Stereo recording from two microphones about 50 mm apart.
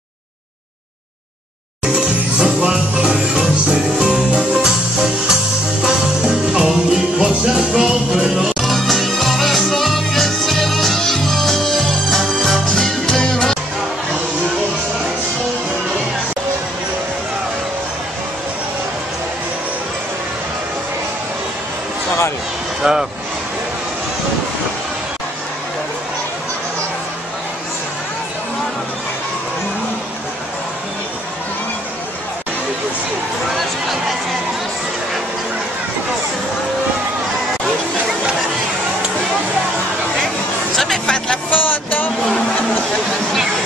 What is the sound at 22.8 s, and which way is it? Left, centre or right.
Speech, centre.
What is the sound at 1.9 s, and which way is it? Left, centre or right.
Music, centre.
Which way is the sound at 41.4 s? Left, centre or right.
Left.